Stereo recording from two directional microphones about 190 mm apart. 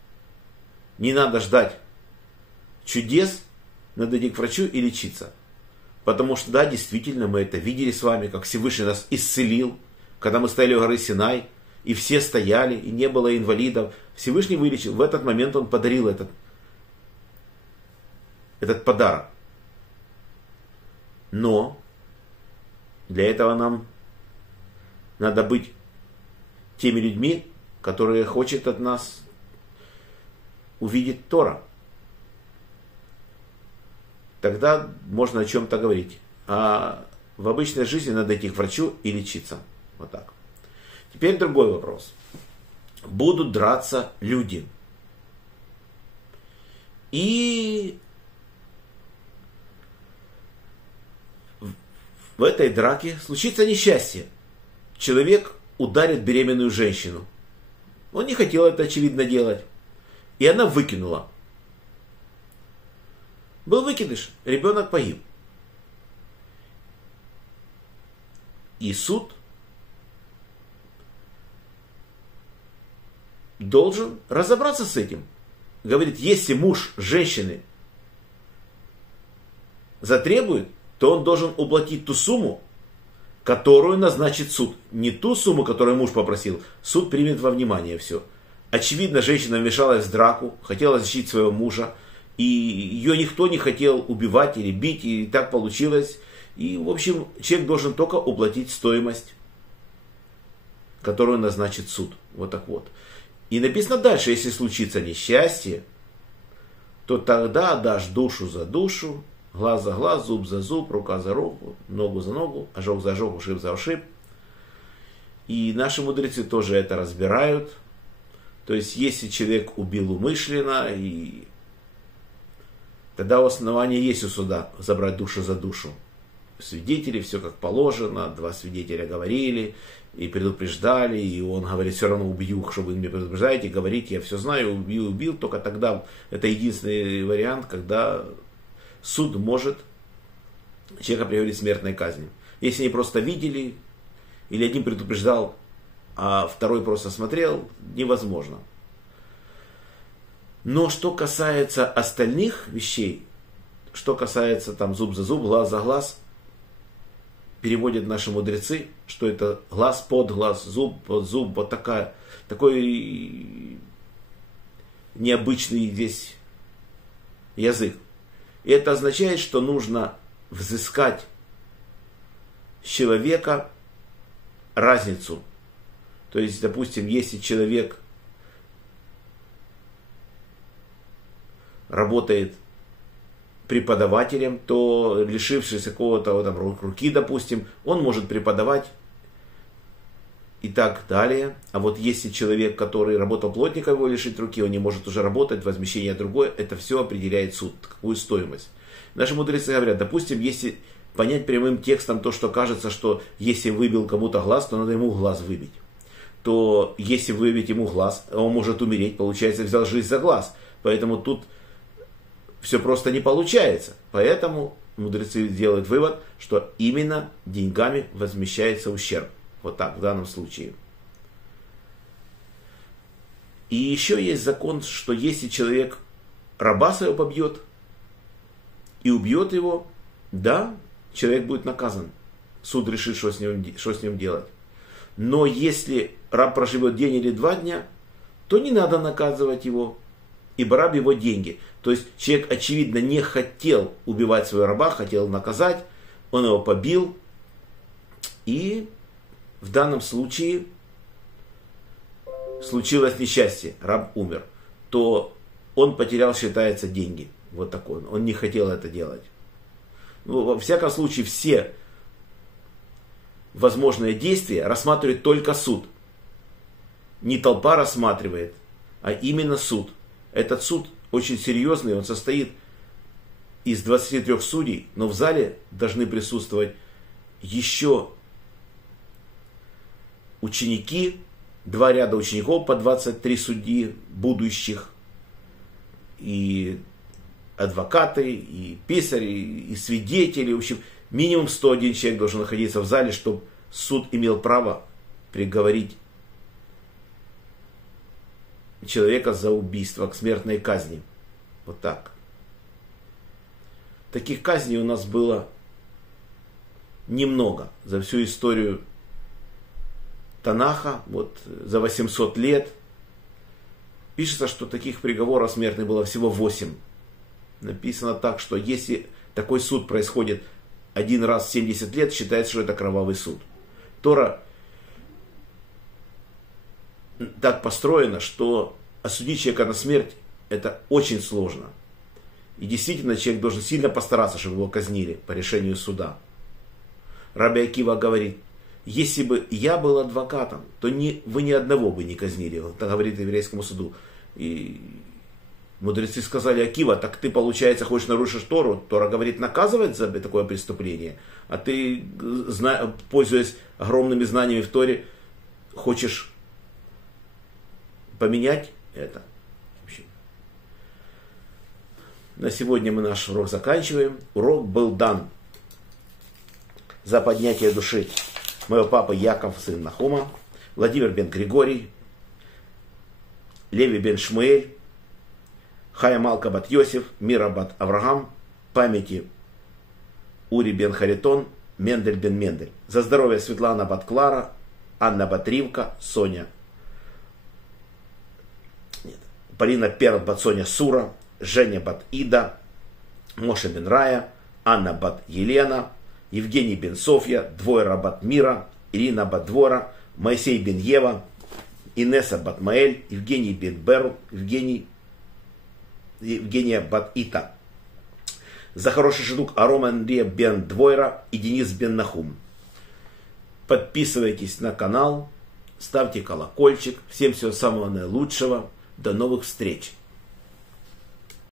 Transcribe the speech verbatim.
Не надо ждать чудес, надо идти к врачу и лечиться. Потому что, да, действительно, мы это видели с вами, как Всевышний нас исцелил, когда мы стояли у горы Синай, и все стояли, и не было инвалидов. Всевышний вылечил. В этот момент Он подарил этот, этот подарок. Но для этого нам надо быть теми людьми, которые хочет от нас увидеть Тора. Тогда можно о чем-то говорить. А в обычной жизни надо идти к врачу и лечиться. Вот так. Теперь другой вопрос. Будут драться люди. И в этой драке случится несчастье. Человек ударит беременную женщину. Он не хотел это, очевидно, делать. И она выкинула. Был выкидыш, ребенок погиб. И суд должен разобраться с этим. Говорит, если муж женщины затребует, то он должен уплатить ту сумму, которую назначит суд. Не ту сумму, которую муж попросил. Суд примет во внимание все. Очевидно, женщина вмешалась в драку, хотела защитить своего мужа. И ее никто не хотел убивать или бить, и так получилось. И, в общем, человек должен только уплатить стоимость, которую назначит суд. Вот так вот. И написано дальше, если случится несчастье, то тогда дашь душу за душу, глаз за глаз, зуб за зуб, рука за руку, ногу за ногу, ожог за ожог, ушиб за ушиб. И наши мудрецы тоже это разбирают. То есть, если человек убил умышленно, и тогда основание есть у суда забрать душу за душу. Свидетели, все как положено, два свидетеля говорили и предупреждали, и он говорит, все равно убью, что вы меня предупреждаете, говорите, я все знаю, убил, убил, только тогда это единственный вариант, когда суд может человека приговорить к смертной казни. Если они просто видели, или один предупреждал, а второй просто смотрел, невозможно. Но что касается остальных вещей, что касается там зуб за зуб, глаз за глаз, переводят наши мудрецы, что это глаз под глаз, зуб под зуб, вот такая, такой необычный здесь язык. И это означает, что нужно взыскать с человека разницу. То есть, допустим, если человек работает преподавателем, то, лишившись какого-то там руки, допустим, он может преподавать и так далее. А вот если человек, который работал плотником, его лишить руки, он не может уже работать, возмещение другое, это все определяет суд, какую стоимость. Наши мудрецы говорят, допустим, если понять прямым текстом то, что кажется, что если выбил кому-то глаз, то надо ему глаз выбить. То если выбить ему глаз, он может умереть, получается, взял жизнь за глаз. Поэтому тут все просто не получается. Поэтому мудрецы делают вывод, что именно деньгами возмещается ущерб. Вот так в данном случае. И еще есть закон, что если человек раба своего побьет и убьет его, да, человек будет наказан. Суд решит, что с ним, что с ним делать. Но если раб проживет день или два дня, то не надо наказывать его, ибо раб его деньги. То есть человек, очевидно, не хотел убивать своего раба, хотел наказать, он его побил. И в данном случае случилось несчастье, раб умер, то он потерял, считается, деньги. Вот такой он. Он не хотел это делать. Ну, во всяком случае, все возможные действия рассматривает только суд. Не толпа рассматривает, а именно суд. Этот суд очень серьезный, он состоит из двадцати трёх судей, но в зале должны присутствовать еще ученики, два ряда учеников по двадцать три судьи будущих, и адвокаты, и писари, и свидетели. В общем, минимум сто один человек должен находиться в зале, чтобы суд имел право приговорить человека за убийство к смертной казни. Вот так. Таких казней у нас было немного за всю историю Танаха, вот за восемьсот лет. Пишется, что таких приговоров смертных было всего восемь. Написано так, что если такой суд происходит один раз в семьдесят лет, считается, что это кровавый суд. Тора так построена, что осудить человека на смерть это очень сложно. И действительно человек должен сильно постараться, чтобы его казнили по решению суда. Раби Акива говорит: если бы я был адвокатом, то ни, вы ни одного бы не казнили. Он так говорит еврейскому суду. И мудрецы сказали: Акива, так ты, получается, хочешь нарушить Тору? Тора говорит наказывать за такое преступление. А ты, пользуясь огромными знаниями в Торе, хочешь поменять это. На сегодня мы наш урок заканчиваем. Урок был дан за поднятие души моего папы Яков, сын Нахума, Владимир бен Григорий, Леви бен Шмуэль, Хая Малка бат Йосиф, Мира бат Авраам, памяти Ури бен Харитон, Мендель бен Мендель. За здоровье Светлана бат Клара, Анна бат Ривка, Соня, нет, Полина Перл бат Соня Сура, Женя бат Ида, Моше бен Рая, Анна бат Елена, Евгений бен Софья, Двойра бат Мира, Ирина бат Двора, Моисей бен Ева, Инесса бат Маэль, Евгений бен Беру, Евгений, Евгения бат Ита. За хороший шедук Аром Андрия бен Двойра и Денис бен Нахум. Подписывайтесь на канал, ставьте колокольчик. Всем всего самого наилучшего. До новых встреч.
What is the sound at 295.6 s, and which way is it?
Speech, centre (ahead or behind).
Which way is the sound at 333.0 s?
Centre (ahead or behind).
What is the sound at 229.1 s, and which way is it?
Speech, centre (ahead or behind).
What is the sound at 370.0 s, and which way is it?
Speech, 25° right (ahead or behind).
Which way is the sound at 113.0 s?
Centre (ahead or behind).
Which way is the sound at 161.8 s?
Centre (ahead or behind).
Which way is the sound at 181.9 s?
35° right (ahead or behind).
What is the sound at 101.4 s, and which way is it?
Speech, centre (ahead or behind).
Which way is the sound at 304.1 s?
35° right (ahead or behind).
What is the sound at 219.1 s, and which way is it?
Speech, 30° right (ahead or behind).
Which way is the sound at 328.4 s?
30° right (ahead or behind).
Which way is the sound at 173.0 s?
30° right (ahead or behind).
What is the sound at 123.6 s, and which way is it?
Speech, 30° right (ahead or behind).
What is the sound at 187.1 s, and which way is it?
A man's voice, centre (ahead or behind).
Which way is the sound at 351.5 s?
30° right (ahead or behind).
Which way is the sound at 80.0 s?
30° right (ahead or behind).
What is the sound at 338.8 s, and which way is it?
Speech, centre (ahead or behind).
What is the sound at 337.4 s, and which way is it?
Speech, 30° right (ahead or behind).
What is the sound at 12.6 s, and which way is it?
Speech, centre (ahead or behind).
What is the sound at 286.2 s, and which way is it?
Speech, 35° right (ahead or behind).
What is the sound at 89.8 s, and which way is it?
Speech, 20° right (ahead or behind).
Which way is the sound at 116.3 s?
Centre (ahead or behind).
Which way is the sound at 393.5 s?
Centre (ahead or behind).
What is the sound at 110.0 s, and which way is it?
Speech, centre (ahead or behind).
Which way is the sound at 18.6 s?
30° right (ahead or behind).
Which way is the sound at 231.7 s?
Centre (ahead or behind).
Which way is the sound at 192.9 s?
35° right (ahead or behind).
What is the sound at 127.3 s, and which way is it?
Speech, 30° right (ahead or behind).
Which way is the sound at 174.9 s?
Centre (ahead or behind).